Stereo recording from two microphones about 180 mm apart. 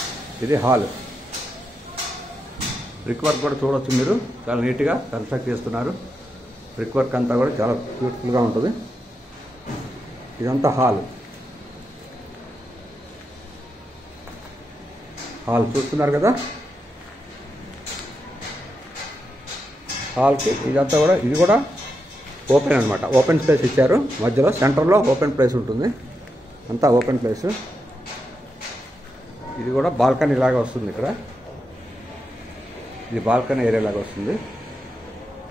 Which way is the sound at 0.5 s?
15° right (ahead or behind).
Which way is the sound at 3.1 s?
5° right (ahead or behind).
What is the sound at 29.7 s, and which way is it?
A man's voice, centre (ahead or behind).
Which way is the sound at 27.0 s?
15° right (ahead or behind).